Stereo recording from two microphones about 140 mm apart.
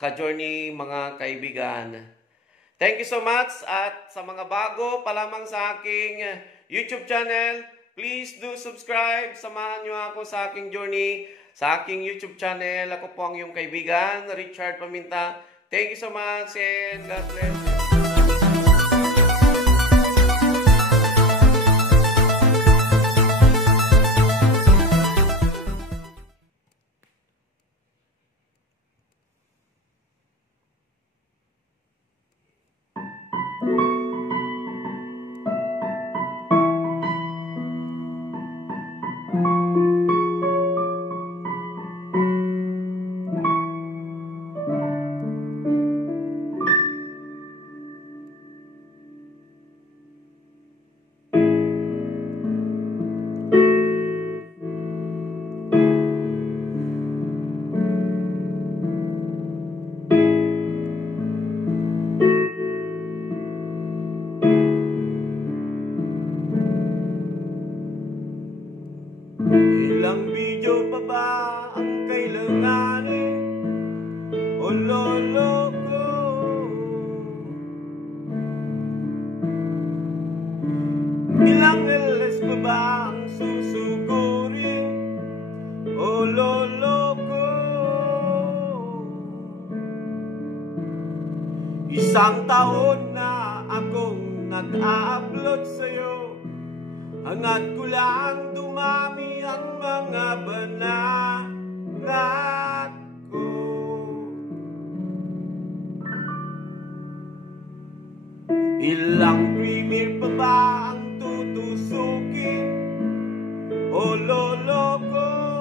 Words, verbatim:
ka-journey mga kaibigan. Thank you so much, at sa mga bago pa lamang sa aking YouTube channel, please do subscribe. Samahan nyo ako sa aking journey sa aking YouTube channel. Ako po ang iyong kaibigan, Richard Paminta. Thank you so much and God bless you. Ilang video pa ba ang kailanganin? O lolo ko, ilang L S pa ba ang susugurin? O lolo ko, isang taon na akong nag-upload sa'yo, hangad ko lang dumami ang mga banat ko. Ilang premiere pa ba ang tutusukin? O lolo ko,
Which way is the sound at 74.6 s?
25° right (ahead or behind).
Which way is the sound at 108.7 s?
25° right (ahead or behind).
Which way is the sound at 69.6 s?
25° right (ahead or behind).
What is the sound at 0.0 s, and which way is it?
Speech, centre (ahead or behind).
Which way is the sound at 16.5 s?
Centre (ahead or behind).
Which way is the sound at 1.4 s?
10° right (ahead or behind).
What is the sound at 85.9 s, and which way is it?
Music, 25° right (ahead or behind).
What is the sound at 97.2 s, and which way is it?
Music, 25° right (ahead or behind).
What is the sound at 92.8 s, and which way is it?
Music, 25° right (ahead or behind).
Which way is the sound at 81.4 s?
25° right (ahead or behind).